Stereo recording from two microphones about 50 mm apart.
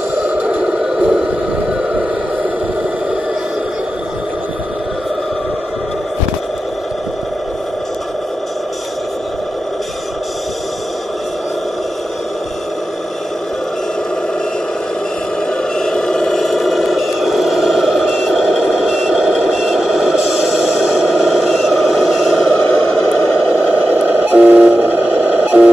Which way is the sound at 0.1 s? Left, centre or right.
Right.